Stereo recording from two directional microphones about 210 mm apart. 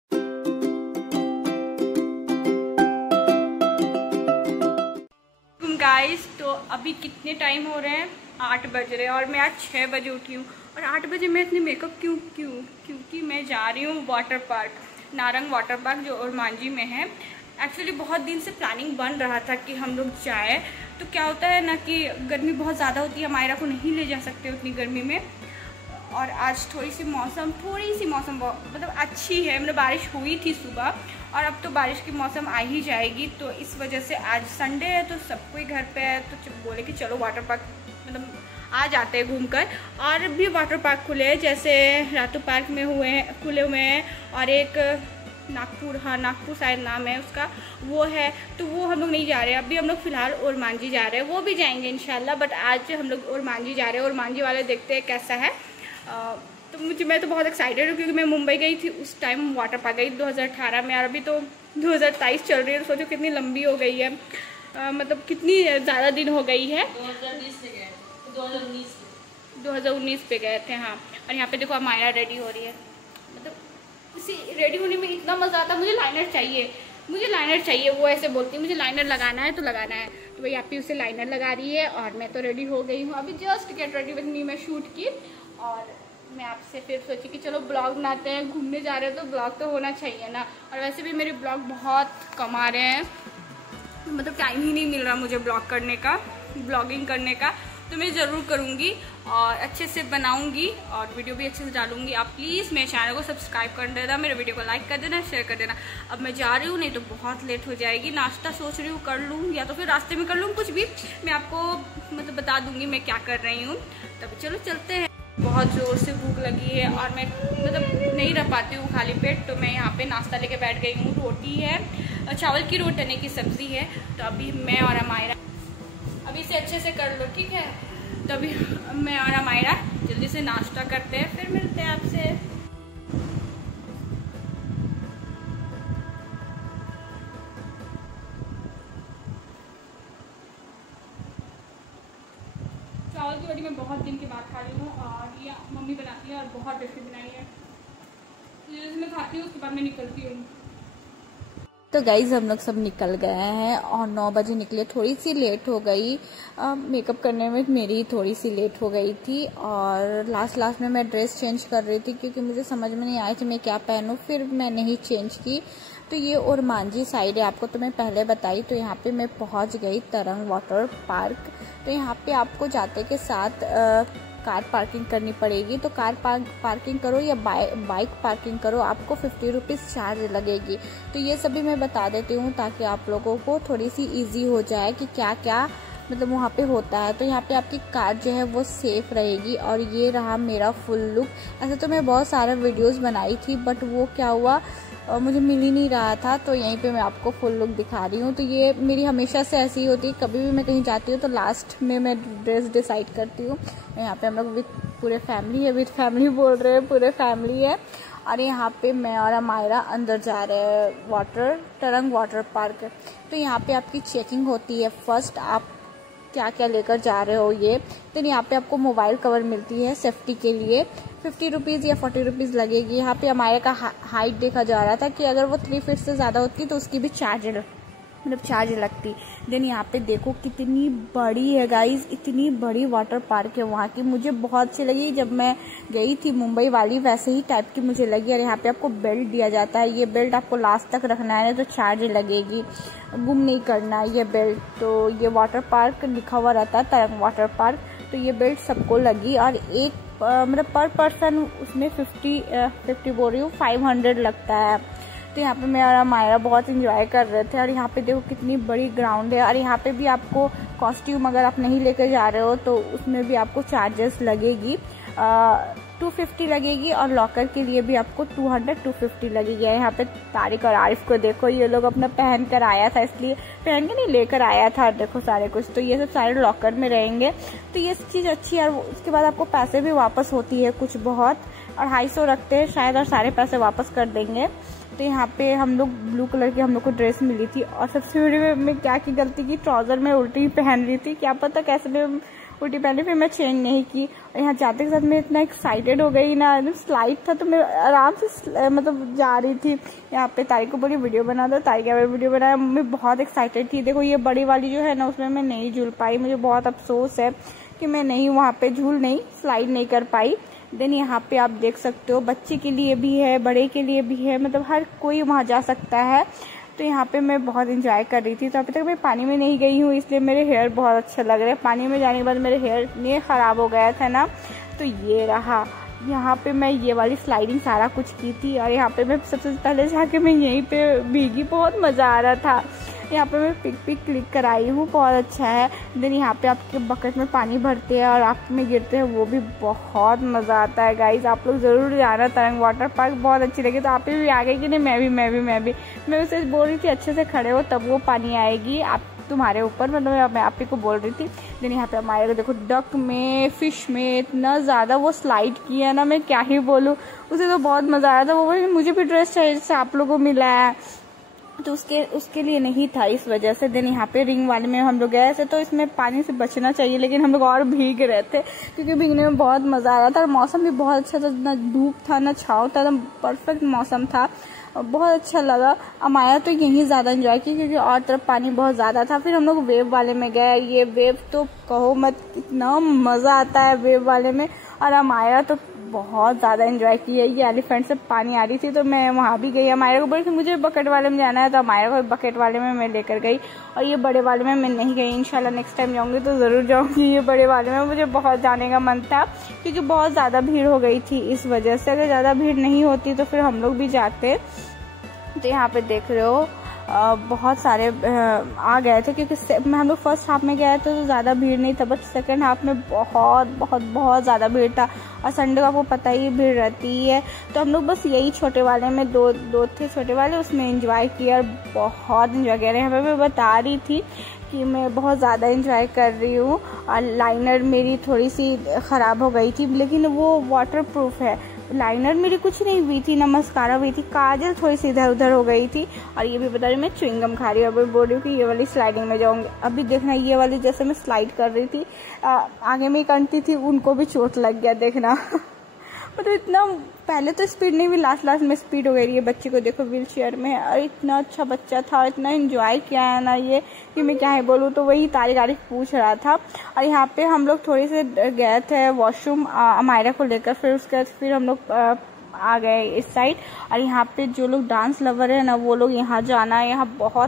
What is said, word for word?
Guys तो अभी कितने टाइम हो रहे हैं, आठ बज रहे हैं और मैं आज छः बजे उठी हूँ। और आठ बजे मैं इतने मेकअप क्यों क्यों क्योंकि मैं जा रही हूँ water park, Narang water park जो ओरमांझी में है। एक्चुअली बहुत दिन से प्लानिंग बन रहा था कि हम लोग जाए, तो क्या होता है ना कि गर्मी बहुत ज़्यादा होती है, मायरा को नहीं ले जा सकते उतनी गर्मी में। और आज थोड़ी सी मौसम थोड़ी सी मौसम मतलब अच्छी है, मतलब बारिश हुई थी सुबह और अब तो बारिश की मौसम आ ही जाएगी। तो इस वजह से आज संडे है तो सब कोई घर पे है, तो बोले कि चलो वाटर पार्क मतलब आ जाते हैं घूमकर। और भी वाटर पार्क खुले हैं, जैसे रातू पार्क में हुए हैं खुले हुए हैं, और एक नागपुर, हाँ नागपुर शायद नाम है उसका, वो है। तो वो हम लोग नहीं जा रहे हैं अभी, हम लोग फ़िलहाल ओरमांझी जा रहे हैं, वो भी जाएंगे इंशाल्लाह। बट आज हम लोग ओरमांझी जा रहे हैं, ओरमांझी वाले देखते हैं कैसा है। आ, तो मुझे मैं तो बहुत एक्साइटेड हूँ क्योंकि मैं मुंबई गई थी उस टाइम वाटर पार्क गई दो हज़ार अठारह में, और अभी तो दो हज़ार तेईस चल रही है, तो सोचो कितनी लंबी हो गई है, आ, मतलब कितनी ज़्यादा दिन हो गई है। दो हज़ार बीस पे गए थे, दो हज़ार उन्नीस दो हज़ार उन्नीस पे गए थे हाँ। और यहाँ पे देखो मायरा रेडी हो रही है, मतलब इसी रेडी होने में इतना मज़ा आता है। मुझे लाइनर चाहिए, मुझे लाइनर चाहिए, वो ऐसे बोलती है मुझे लाइनर लगाना है तो लगाना है। तो वही आप ही उसे लाइनर लगा रही है और मैं तो रेडी हो गई हूँ, अभी just get ready with me मैं शूट की। और मैं आपसे फिर सोची कि चलो ब्लॉग बनाते हैं, घूमने जा रहे हो तो ब्लॉग तो होना चाहिए ना। और वैसे भी मेरे ब्लॉग बहुत कम आ रहे हैं, मतलब टाइम ही नहीं मिल रहा मुझे ब्लॉग करने का, ब्लॉगिंग करने का। तो मैं ज़रूर करूँगी और अच्छे से बनाऊँगी और वीडियो भी अच्छे से डालूँगी। आप प्लीज़ मेरे चैनल को सब्सक्राइब कर देना, मेरे वीडियो को लाइक कर देना, शेयर कर देना। अब मैं जा रही हूँ, नहीं तो बहुत लेट हो जाएगी। नाश्ता सोच रही हूँ कर लूँ या तो फिर रास्ते में कर लूँ, कुछ भी मैं आपको मतलब बता दूँगी मैं क्या कर रही हूँ। तब चलो चलते हैं। बहुत ज़ोर से भूख लगी है और मैं मतलब नहीं रह पाती हूँ खाली पेट, तो मैं यहाँ पे नाश्ता लेके बैठ गई हूँ। रोटी है, चावल की रोटी, चने की सब्ज़ी है। तो अभी मैं और अमायरा अभी इसे अच्छे से कर लो, ठीक है। तो अभी मैं और अमायरा जल्दी से नाश्ता करते हैं, फिर मिलते हैं आपसे। चावल की रोटी मैं बहुत दिन के बाद खा रही हूँ और ये मम्मी बनाती है और बहुत टेस्टी बनाई है। तो जैसे मैं खाती हूँ उसके बाद मैं निकलती हूँ। तो गाइज़ हम लोग सब निकल गए हैं और नौ बजे निकले, थोड़ी सी लेट हो गई। मेकअप करने में मेरी थोड़ी सी लेट हो गई थी और लास्ट लास्ट में मैं ड्रेस चेंज कर रही थी क्योंकि मुझे समझ में नहीं आया कि मैं क्या पहनूँ, फिर मैं नहीं चेंज की। तो ये ओरमांझी साइड है, आपको तो मैं पहले बताई। तो यहाँ पे मैं पहुँच गई तरंग वाटर पार्क। तो यहाँ पे आपको जाते के साथ आ, कार पार्किंग करनी पड़ेगी। तो कार पार्क पार्किंग करो या बाइ, बाइक पार्किंग करो, आपको फिफ्टी रुपीज़ चार्ज लगेगी। तो ये सभी मैं बता देती हूँ ताकि आप लोगों को थोड़ी सी इजी हो जाए कि क्या क्या मतलब वहाँ पे होता है। तो यहाँ पे आपकी कार जो है वो सेफ़ रहेगी। और ये रहा मेरा फुल लुक। ऐसे तो मैं बहुत सारा वीडियोस बनाई थी बट वो क्या हुआ और मुझे मिल ही नहीं रहा था, तो यहीं पे मैं आपको फुल लुक दिखा रही हूँ। तो ये मेरी हमेशा से ऐसी ही होती है, कभी भी मैं कहीं जाती हूँ तो लास्ट में मैं ड्रेस डिसाइड करती हूँ। यहाँ पे हम लोग विद पूरे फैमिली है, विद फैमिली बोल रहे हैं, पूरे फैमिली है। और यहाँ पे मैं और अमायरा अंदर जा रहे हैं वाटर तरंग वाटर पार्क। तो यहाँ पे आपकी चेकिंग होती है फर्स्ट, आप क्या क्या लेकर जा रहे हो ये। तो यहाँ पे आपको मोबाइल कवर मिलती है सेफ्टी के लिए, फिफ्टी रुपीज़ या फोर्टी रुपीज़ लगेगी। यहाँ पे हमारे का हा, हाइट देखा जा रहा था कि अगर वो थ्री फीट से ज़्यादा होती तो उसकी भी चार्ज मतलब चार्ज लगती। देन यहाँ पे देखो कितनी बड़ी है गाइज, इतनी बड़ी वाटर पार्क है वहाँ की। मुझे बहुत अच्छी लगी जब मैं गई थी मुंबई वाली, वैसे ही टाइप की मुझे लगी। और यहाँ पे आपको बेल्ट दिया जाता है, ये बेल्ट आपको लास्ट तक रखना है तो चार्ज लगेगी। गुम नहीं करना ये बेल्ट। तो ये वाटर पार्क लिखा हुआ रहता है, तरंग वाटर पार्क, तो ये बेल्ट सबको लगी और एक मतलब पर पर्सन उसमें फिफ्टी फिफ्टी बोल रही हूँ फाइव हंड्रेड लगता है। तो यहाँ पे मेरा मायरा बहुत इंजॉय कर रहे थे। और यहाँ पे देखो कितनी बड़ी ग्राउंड है और यहाँ पे भी आपको कॉस्ट्यूम अगर आप नहीं लेकर जा रहे हो तो उसमें भी आपको चार्जेस लगेगी, टू फिफ्टी लगेगी और लॉकर के लिए भी आपको टू हंड्रेड टू फिफ्टी लगेगी। यहाँ पे तारिक और आरिफ को देखो, ये लोग अपना पहन कर आया था, इसलिए पहन के नहीं लेकर आया था। देखो सारे कुछ, तो ये सब सारे लॉकर में रहेंगे। तो ये चीज़ अच्छी है। और उसके बाद आपको पैसे भी वापस होती है कुछ बहुत, अढ़ाई सौ रखते हैं शायद और सारे पैसे वापस कर देंगे। तो यहाँ पे हम लोग ब्लू कलर की हम लोग को ड्रेस मिली थी और सबसे बड़ी में क्या की गलती की, ट्राउज़र में उल्टी पहन ली थी, क्या पता कैसे में उल्टी पहनी, फिर मैं चेंज नहीं की। और यहाँ जाते के साथ मैं इतना एक्साइटेड हो गई ना, एकदम स्लाइड था तो मैं आराम से मतलब जा रही थी। यहाँ पे तारिक को बोली वीडियो बना दो, तारिक ने वीडियो बनाया, मैं बहुत एक्साइटेड थी। देखो ये बड़ी वाली जो है ना उसमें मैं नहीं झूल पाई, मुझे बहुत अफसोस है कि मैं नहीं वहाँ पे झूल नहीं स्लाइड नहीं कर पाई। देन यहाँ पे आप देख सकते हो बच्चे के लिए भी है, बड़े के लिए भी है, मतलब हर कोई वहाँ जा सकता है। तो यहाँ पे मैं बहुत इंजॉय कर रही थी। तो अभी तक मैं पानी में नहीं गई हूँ, इसलिए मेरे हेयर बहुत अच्छा लग रहा है। पानी में जाने के बाद मेरे हेयर इतने ख़राब हो गया था ना, तो ये रहा। यहाँ पे मैं ये वाली स्लाइडिंग सारा कुछ की थी और यहाँ पे मैं सबसे पहले जाके मैं यहीं पे भीगी, बहुत मज़ा आ रहा था। यहाँ पे मैं पिक पिक क्लिक कराई हूँ, बहुत अच्छा है। देन यहाँ पे आपके बकेट में पानी भरते हैं और आप में गिरते हैं, वो भी बहुत मज़ा आता है। गाइज आप लोग ज़रूर जाना, तरंग वाटर पार्क बहुत अच्छी लगी। तो आप भी आ गए कि नहीं, मैं भी मैं भी मैं भी मैं उसे बोल रही थी अच्छे से खड़े हो तब वो पानी आएगी आप तुम्हारे ऊपर, मतलब मैं आप ही को बोल रही थी। देन यहाँ पे हमारे देखो डक में, फिश में इतना ज़्यादा वो स्लाइड किया ना, मैं क्या ही बोलूँ, उसे तो बहुत मज़ा आया था। वो मुझे भी ड्रेस चाहिए जैसे आप लोगों को मिला है, तो उसके उसके लिए नहीं था, इस वजह से। देन यहाँ पे रिंग वाले में हम लोग गए ऐसे, तो इसमें पानी से बचना चाहिए, लेकिन हम लोग और भीग रहे थे क्योंकि भीगने में बहुत मज़ा आ रहा था और मौसम भी बहुत अच्छा था, ना धूप था ना छाँव था, एकदम परफेक्ट मौसम था, बहुत अच्छा लगा। अमाया तो यहीं ज़्यादा एंजॉय की क्योंकि और तरफ पानी बहुत ज़्यादा था। फिर हम लोग वेव वाले में गए, ये वेव तो कहो मत, इतना मज़ा आता है वेव वाले में। और अमाया तो बहुत ज़्यादा एंजॉय की है। ये एलिफेंट से पानी आ रही थी तो मैं वहाँ भी गई। अमाया को बोली थी मुझे बकेट वाले में जाना है, तो अमाया को बकेट वाले में मैं लेकर गई और ये बड़े वाले में मैं नहीं गई। इंशाल्लाह नेक्स्ट टाइम जाऊँगी तो ज़रूर जाऊँगी ये बड़े वाले में, मुझे बहुत जाने का मन था क्योंकि बहुत ज़्यादा भीड़ हो गई थी, इस वजह से। अगर ज़्यादा भीड़ नहीं होती तो फिर हम लोग भी जाते। तो यहाँ पे देख रहे हो आ, बहुत सारे आ गए थे क्योंकि हम लोग फर्स्ट हाफ में गए थे तो ज़्यादा भीड़ नहीं था, बट सेकंड हाफ में बहुत बहुत बहुत ज़्यादा भीड़ था और संडे को आपको पता ही भीड़ रहती है। तो हम लोग बस यही छोटे वाले में दो दो थे छोटे वाले, उसमें एंजॉय किया और बहुत एंजॉय किया। यहाँ पे मैं बता रही थी कि मैं बहुत ज़्यादा एंजॉय कर रही हूँ और लाइनर मेरी थोड़ी सी ख़राब हो गई थी, लेकिन वो वाटर प्रूफ है। लाइनर मेरी कुछ नहीं हुई थी, ना मस्कारा हुई थी, काजल थोड़ी सी इधर उधर हो गई थी। और ये भी बता रही मैं च्युइंगम खा रही हूँ, अभी बोल रही हूँ कि ये वाली स्लाइडिंग में जाऊँगी। अभी देखना ये वाली जैसे मैं स्लाइड कर रही थी, आ, आगे में एक आंटी थी, उनको भी चोट लग गया, देखना मतलब इतना पहले तो स्पीड नहीं हुई, लास्ट लास्ट में स्पीड हो गई। ये बच्चे को देखो व्हील चेयर में है और इतना अच्छा बच्चा था, इतना एंजॉय किया है ना ये कि मैं क्या ही बोलूँ। तो वही तारीख तारीख पूछ रहा था। और यहाँ पे हम लोग थोड़ी से गए थे वॉशरूम अमायरा को लेकर, फिर उसके बाद फिर हम लोग आ गए इस साइड। और यहाँ पे जो लोग डांस लवर है ना वो लोग यहाँ जाना है, यहाँ बहुत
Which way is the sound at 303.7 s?
10° left (ahead or behind).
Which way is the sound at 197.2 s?
5° right (ahead or behind).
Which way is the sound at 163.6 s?
20° left (ahead or behind).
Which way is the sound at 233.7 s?
10° left (ahead or behind).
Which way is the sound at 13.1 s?
5° right (ahead or behind).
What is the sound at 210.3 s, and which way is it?
A woman's voice, 15° left (ahead or behind).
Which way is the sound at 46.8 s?
Centre (ahead or behind).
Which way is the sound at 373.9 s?
15° left (ahead or behind).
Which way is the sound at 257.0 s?
10° left (ahead or behind).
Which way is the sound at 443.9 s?
10° left (ahead or behind).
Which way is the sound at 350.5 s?
5° left (ahead or behind).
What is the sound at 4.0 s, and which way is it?
Music, 20° right (ahead or behind).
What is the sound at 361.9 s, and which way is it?
A woman's voice, 10° left (ahead or behind).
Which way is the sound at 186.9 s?
20° left (ahead or behind).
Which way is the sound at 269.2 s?
10° left (ahead or behind).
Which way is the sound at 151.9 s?
20° left (ahead or behind).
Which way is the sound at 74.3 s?
10° left (ahead or behind).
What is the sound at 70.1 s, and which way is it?
A woman's voice, centre (ahead or behind).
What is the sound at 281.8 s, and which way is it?
Speech, 10° left (ahead or behind).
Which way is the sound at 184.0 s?
15° left (ahead or behind).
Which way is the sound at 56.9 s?
Centre (ahead or behind).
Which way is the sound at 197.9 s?
15° left (ahead or behind).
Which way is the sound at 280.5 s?
10° left (ahead or behind).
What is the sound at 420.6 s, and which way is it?
A woman's voice, 10° left (ahead or behind).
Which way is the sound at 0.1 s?
15° right (ahead or behind).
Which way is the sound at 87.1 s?
Centre (ahead or behind).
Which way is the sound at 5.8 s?
5° right (ahead or behind).